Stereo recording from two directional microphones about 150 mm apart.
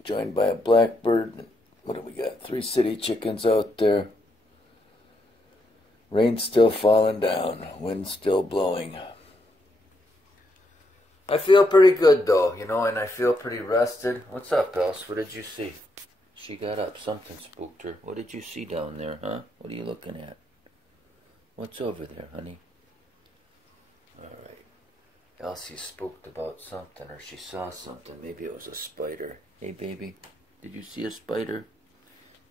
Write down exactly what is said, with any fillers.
joined by a blackbird. What do we got? Three city chickens out there. Rain's still falling down. Wind's still blowing. I feel pretty good though, you know, and I feel pretty rested. What's up, Else? What did you see? She got up. Something spooked her. What did you see down there, huh? What are you looking at? What's over there, honey? Alright. Elsie spooked about something, or she saw something. Maybe it was a spider. Hey, baby. Did you see a spider?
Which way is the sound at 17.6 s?
55° right (ahead or behind).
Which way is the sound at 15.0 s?
25° right (ahead or behind).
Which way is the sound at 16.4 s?
40° right (ahead or behind).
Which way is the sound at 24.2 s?
50° right (ahead or behind).